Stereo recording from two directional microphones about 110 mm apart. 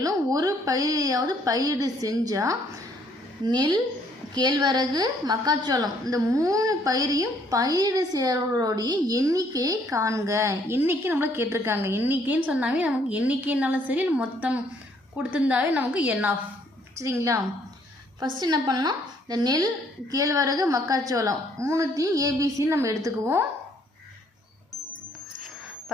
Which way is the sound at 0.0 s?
30° right (ahead or behind).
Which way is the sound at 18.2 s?
40° right (ahead or behind).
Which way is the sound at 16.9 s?
25° right (ahead or behind).